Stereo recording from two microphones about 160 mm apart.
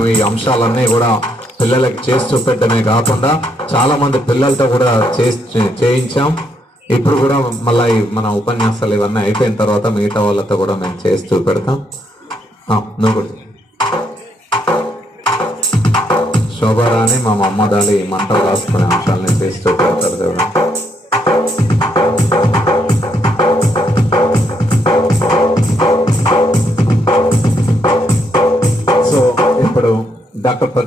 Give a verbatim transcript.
ఈ అంశాలన్నీ కూడా పిల్లలకి చేసి చూపెట్టమే కాకుండా చాలా మంది పిల్లలతో కూడా చేసి చేయించాం. ఇప్పుడు కూడా మళ్ళీ మన ఉపన్యాసాలు ఇవన్నీ అయిపోయిన తర్వాత మిగతా వాళ్ళతో కూడా మేము చేసి చూపెడతాం. నువ్వు కూడా శోభారాణి మా మమ్మదాలి మంటలు రాసుకునే అంశాలని చేసి చూపెడతారు చూడండి. సో ఇప్పుడు డాక్టర్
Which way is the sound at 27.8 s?
30° left (ahead or behind).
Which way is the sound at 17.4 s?
30° left (ahead or behind).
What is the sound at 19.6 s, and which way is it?
Speech, 25° left (ahead or behind).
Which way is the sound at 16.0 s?
30° left (ahead or behind).